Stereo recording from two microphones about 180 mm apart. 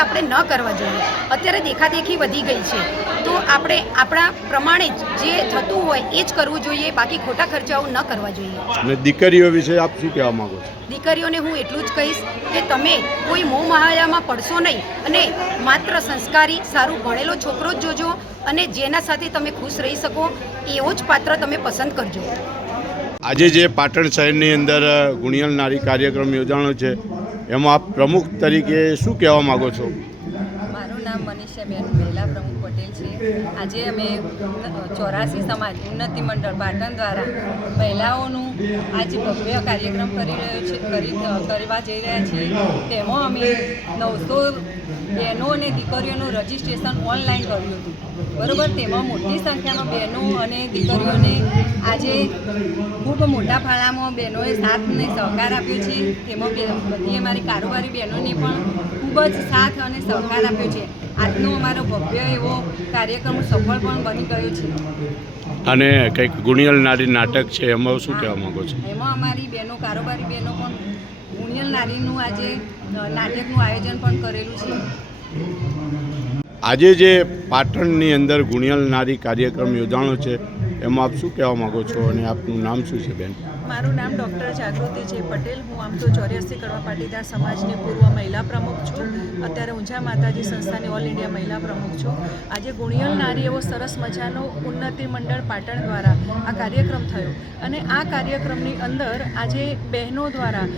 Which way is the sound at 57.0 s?
35° left (ahead or behind).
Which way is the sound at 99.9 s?
10° left (ahead or behind).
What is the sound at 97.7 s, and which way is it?
A man's voice, 5° left (ahead or behind).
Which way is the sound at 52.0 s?
40° left (ahead or behind).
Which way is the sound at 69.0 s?
15° left (ahead or behind).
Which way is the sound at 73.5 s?
15° left (ahead or behind).